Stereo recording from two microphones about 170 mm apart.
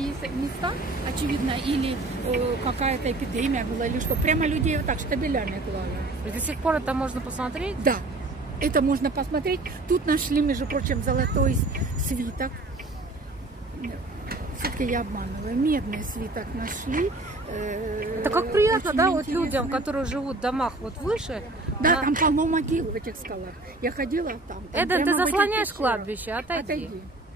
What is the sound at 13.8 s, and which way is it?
Speech, 60° right (ahead or behind).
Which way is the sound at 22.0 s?
55° right (ahead or behind).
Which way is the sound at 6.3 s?
10° right (ahead or behind).